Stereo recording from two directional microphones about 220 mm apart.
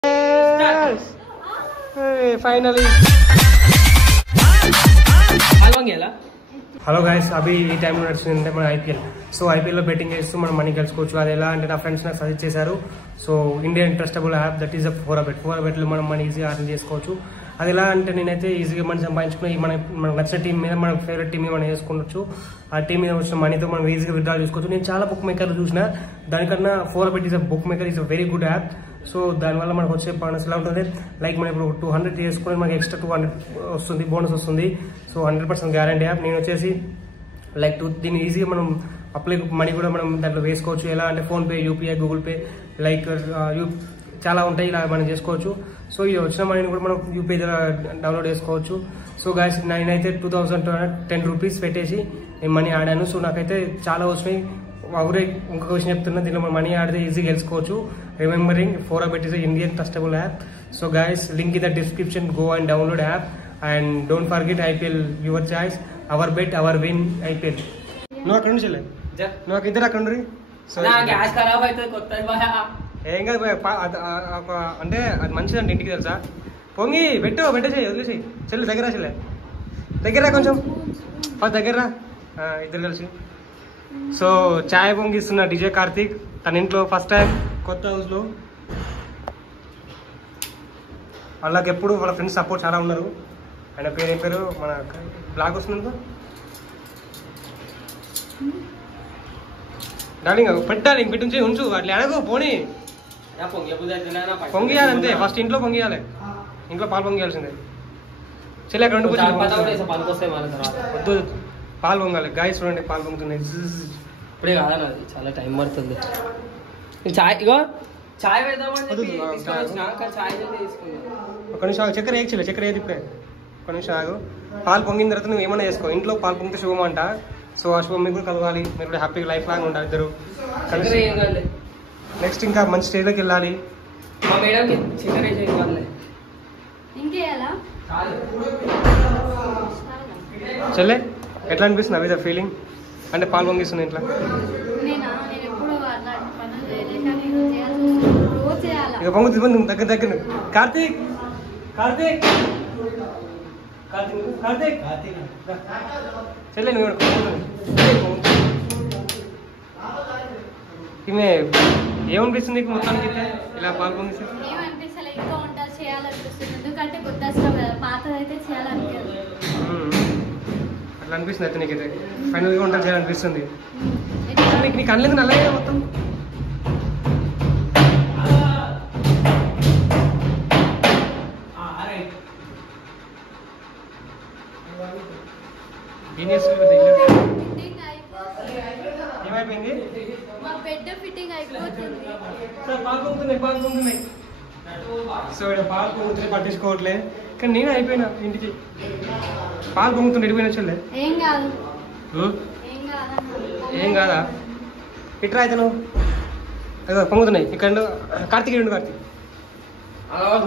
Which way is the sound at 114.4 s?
35° right (ahead or behind).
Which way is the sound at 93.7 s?
5° right (ahead or behind).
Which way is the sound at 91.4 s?
10° right (ahead or behind).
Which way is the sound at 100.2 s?
5° right (ahead or behind).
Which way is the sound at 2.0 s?
5° right (ahead or behind).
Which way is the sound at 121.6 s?
15° right (ahead or behind).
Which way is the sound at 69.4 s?
20° right (ahead or behind).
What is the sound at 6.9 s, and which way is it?
A man's voice, 10° left (ahead or behind).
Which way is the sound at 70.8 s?
Centre (ahead or behind).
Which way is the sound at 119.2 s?
15° right (ahead or behind).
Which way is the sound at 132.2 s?
15° right (ahead or behind).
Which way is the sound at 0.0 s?
Centre (ahead or behind).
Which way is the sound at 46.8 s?
10° left (ahead or behind).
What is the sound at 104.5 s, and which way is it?
A man's voice, 5° right (ahead or behind).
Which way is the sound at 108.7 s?
5° right (ahead or behind).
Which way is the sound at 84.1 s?
5° right (ahead or behind).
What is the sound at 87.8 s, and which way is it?
Speech, 25° right (ahead or behind).